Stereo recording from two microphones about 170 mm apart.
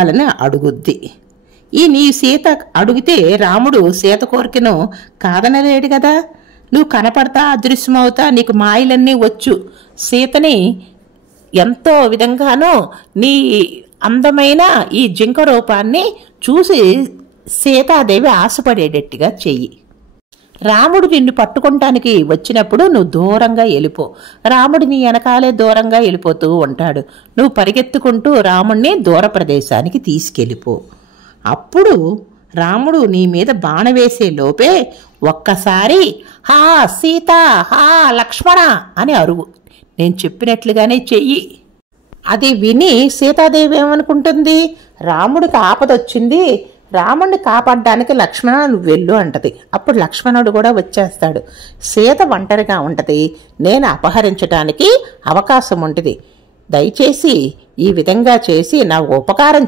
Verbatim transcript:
అని అడుగుద్ది. ఈ నీ సీత అడిగితే రాముడు సీత కోరికను కాదనలేడు కదా. నువ్వు కనపడతా అదృశ్యమవుతా నీకు మాయలన్నీ వచ్చు, సీతని ఎంతో విధంగానో నీ అందమైన ఈ జింక రూపాన్ని చూసి సీతాదేవి ఆశపడేటట్టుగా చెయ్యి. రాముడు నిన్ను పట్టుకోవటానికి వచ్చినప్పుడు నువ్వు దూరంగా వెళ్ళిపో. రాముడు నీ వెనకాలే దూరంగా వెళ్ళిపోతూ ఉంటాడు. నువ్వు పరిగెత్తుకుంటూ రాముడిని దూర ప్రదేశానికి తీసుకెళ్ళిపో. అప్పుడు రాముడు నీ మీద బాణ వేసే లోపే ఒక్కసారి హా సీత, హా లక్ష్మణ అని అరువు. నేను చెప్పినట్లుగానే చెయ్యి. అది విని సీతాదేవి ఏమనుకుంటుంది, రాముడికి ఆపదొచ్చింది, రాముడిని కాపాడడానికి లక్ష్మణ నువ్వు వెళ్ళు అంటది. అప్పుడు లక్ష్మణుడు కూడా వచ్చేస్తాడు. సీత ఒంటరిగా ఉంటుంది, నేను అపహరించడానికి అవకాశం ఉంటుంది. దయచేసి ఈ విధంగా చేసి నా ఉపకారం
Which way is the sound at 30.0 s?
55° right (ahead or behind).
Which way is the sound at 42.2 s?
30° right (ahead or behind).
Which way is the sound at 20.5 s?
40° right (ahead or behind).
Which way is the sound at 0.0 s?
55° right (ahead or behind).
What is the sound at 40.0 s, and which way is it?
Speech, 45° right (ahead or behind).